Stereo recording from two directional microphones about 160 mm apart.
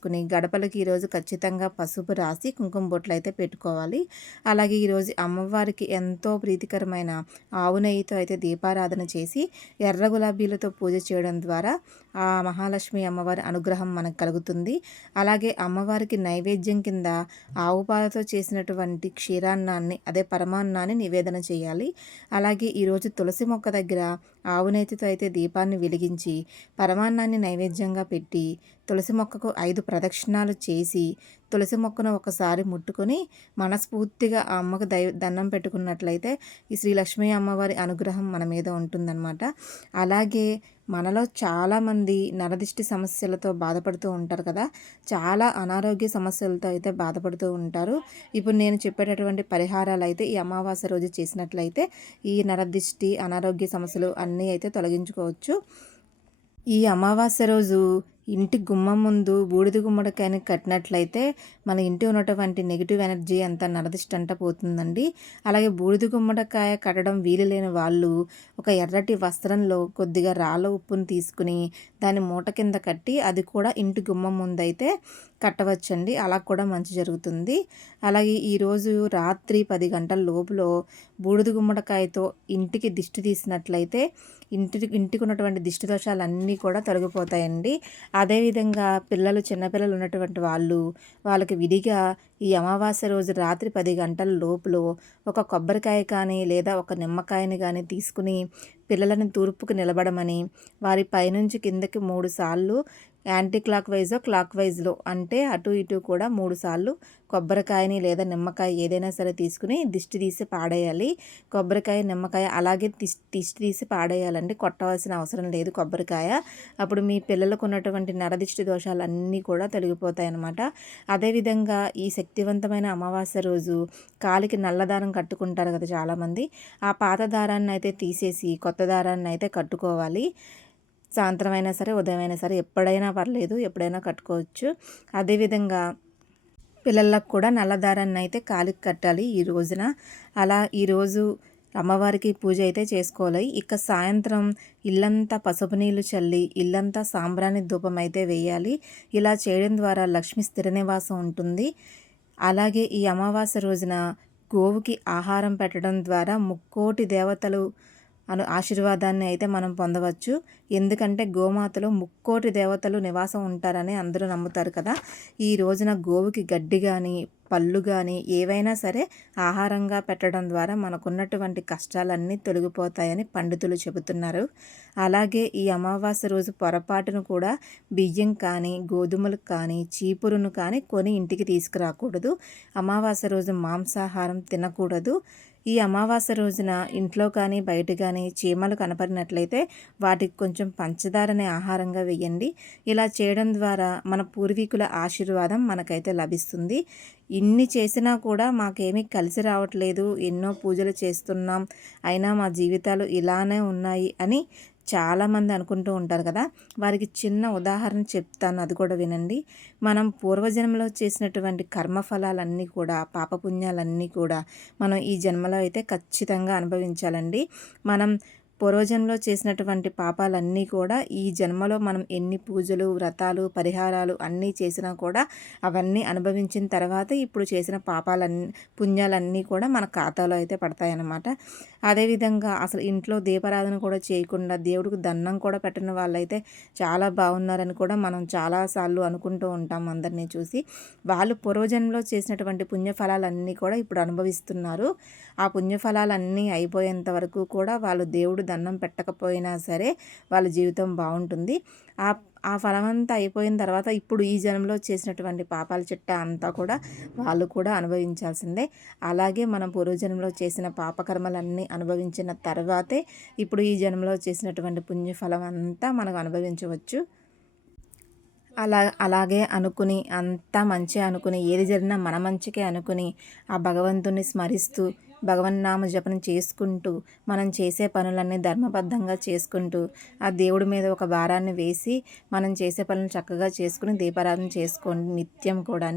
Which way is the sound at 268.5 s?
15° left (ahead or behind).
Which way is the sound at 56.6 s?
20° left (ahead or behind).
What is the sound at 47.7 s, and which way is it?
A woman's voice, 20° left (ahead or behind).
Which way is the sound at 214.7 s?
15° left (ahead or behind).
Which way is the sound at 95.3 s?
15° left (ahead or behind).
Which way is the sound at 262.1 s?
20° left (ahead or behind).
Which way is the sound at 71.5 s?
20° left (ahead or behind).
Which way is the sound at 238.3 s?
15° left (ahead or behind).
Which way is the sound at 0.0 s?
20° left (ahead or behind).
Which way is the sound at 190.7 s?
15° left (ahead or behind).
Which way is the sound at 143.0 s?
15° left (ahead or behind).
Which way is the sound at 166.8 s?
15° left (ahead or behind).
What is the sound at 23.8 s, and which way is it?
A woman's voice, 25° left (ahead or behind).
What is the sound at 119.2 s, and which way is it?
Speech, 10° left (ahead or behind).